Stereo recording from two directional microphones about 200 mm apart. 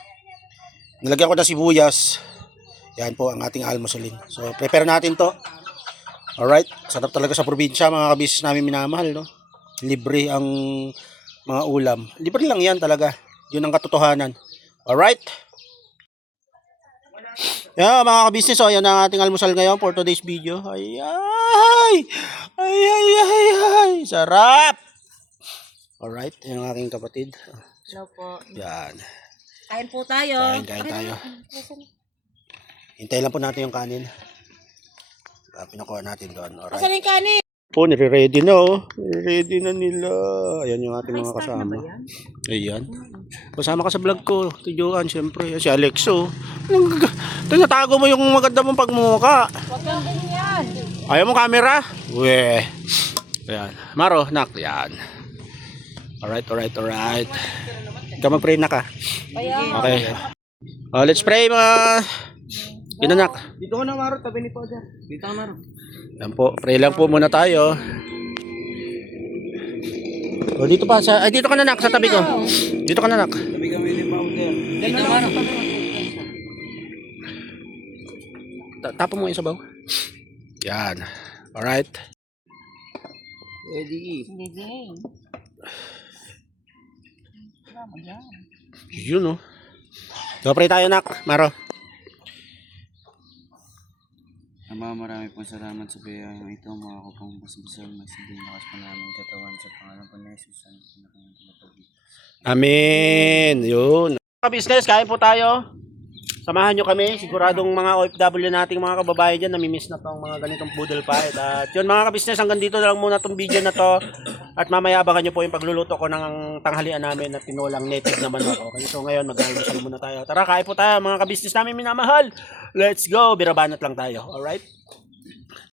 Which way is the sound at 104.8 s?
Centre (ahead or behind).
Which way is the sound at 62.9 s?
Centre (ahead or behind).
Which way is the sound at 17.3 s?
Centre (ahead or behind).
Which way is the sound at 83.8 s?
50° right (ahead or behind).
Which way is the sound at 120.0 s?
10° left (ahead or behind).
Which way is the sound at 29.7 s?
50° right (ahead or behind).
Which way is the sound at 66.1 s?
5° right (ahead or behind).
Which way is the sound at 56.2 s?
5° left (ahead or behind).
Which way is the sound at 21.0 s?
5° right (ahead or behind).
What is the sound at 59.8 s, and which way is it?
Speech, centre (ahead or behind).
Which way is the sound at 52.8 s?
15° right (ahead or behind).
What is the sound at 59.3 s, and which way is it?
Speech, 20° left (ahead or behind).